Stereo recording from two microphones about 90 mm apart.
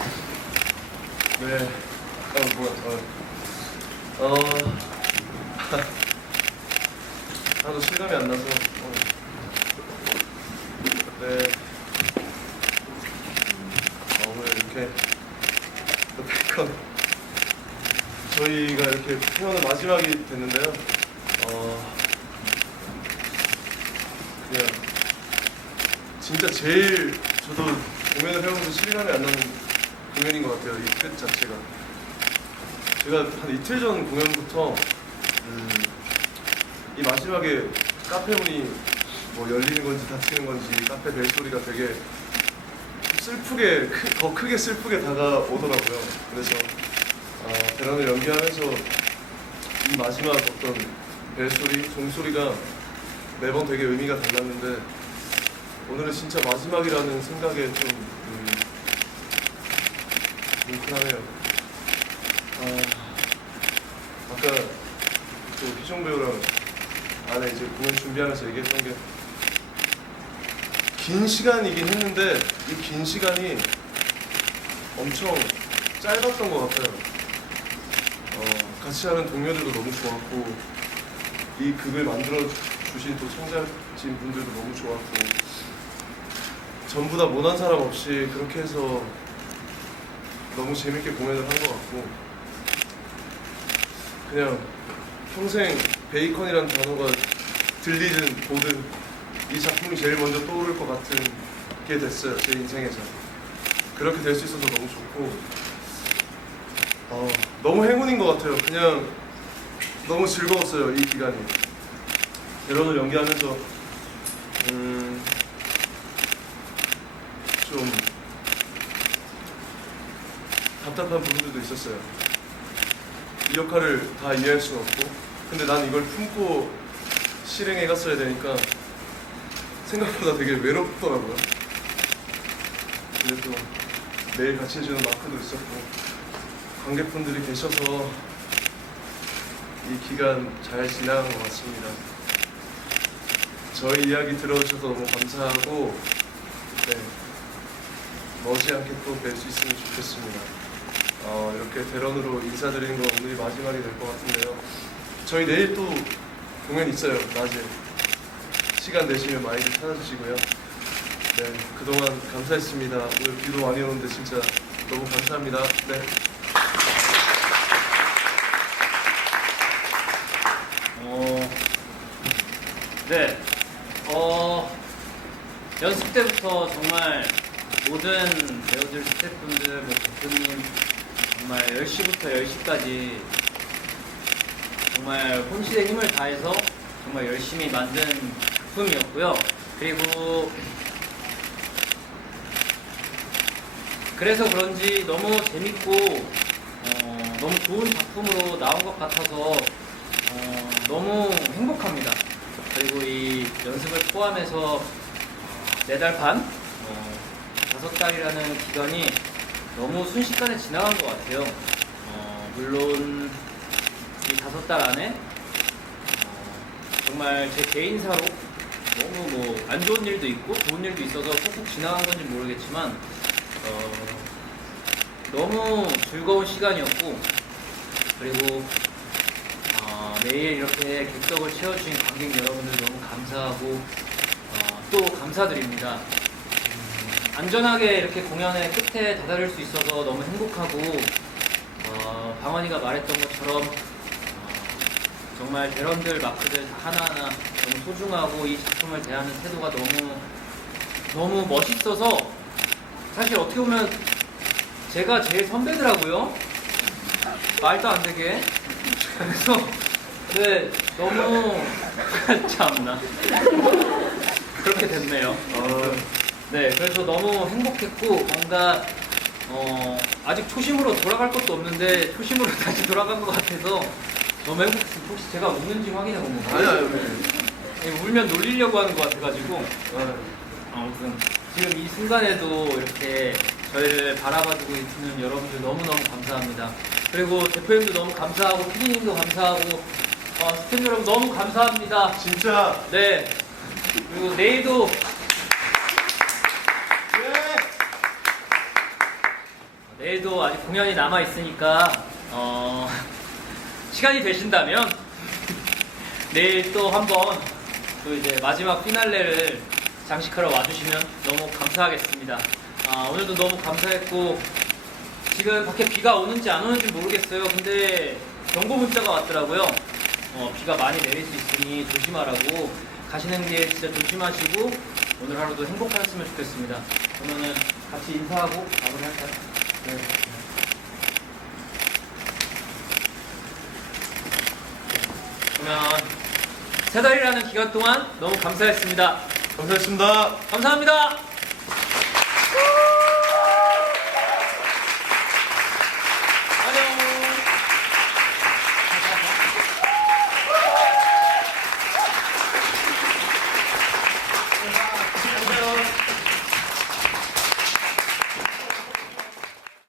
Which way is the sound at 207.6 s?
55° right (ahead or behind).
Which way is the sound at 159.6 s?
45° right (ahead or behind).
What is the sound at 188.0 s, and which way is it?
Speech, 55° right (ahead or behind).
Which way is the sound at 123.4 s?
55° right (ahead or behind).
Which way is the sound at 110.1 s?
Centre (ahead or behind).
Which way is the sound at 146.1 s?
50° right (ahead or behind).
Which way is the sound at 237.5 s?
5° left (ahead or behind).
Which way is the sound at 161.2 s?
45° right (ahead or behind).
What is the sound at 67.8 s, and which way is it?
Speech, 50° right (ahead or behind).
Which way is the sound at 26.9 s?
50° right (ahead or behind).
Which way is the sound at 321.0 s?
50° right (ahead or behind).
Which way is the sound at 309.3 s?
55° right (ahead or behind).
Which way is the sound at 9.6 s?
55° right (ahead or behind).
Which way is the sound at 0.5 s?
55° right (ahead or behind).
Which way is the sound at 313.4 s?
55° right (ahead or behind).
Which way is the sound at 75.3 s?
55° right (ahead or behind).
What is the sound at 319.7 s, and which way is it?
Crumpling, 55° right (ahead or behind).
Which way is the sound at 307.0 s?
50° right (ahead or behind).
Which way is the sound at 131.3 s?
50° right (ahead or behind).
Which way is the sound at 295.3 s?
10° left (ahead or behind).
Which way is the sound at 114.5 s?
50° right (ahead or behind).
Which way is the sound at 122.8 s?
55° right (ahead or behind).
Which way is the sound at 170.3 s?
45° right (ahead or behind).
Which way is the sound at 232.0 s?
55° right (ahead or behind).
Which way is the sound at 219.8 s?
55° right (ahead or behind).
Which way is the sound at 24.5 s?
50° right (ahead or behind).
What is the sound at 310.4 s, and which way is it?
Speech, 55° right (ahead or behind).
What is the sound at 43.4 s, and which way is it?
Speech, centre (ahead or behind).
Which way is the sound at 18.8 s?
55° right (ahead or behind).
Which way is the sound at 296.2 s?
15° left (ahead or behind).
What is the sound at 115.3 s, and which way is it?
Scissors, 50° right (ahead or behind).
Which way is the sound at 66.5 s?
55° right (ahead or behind).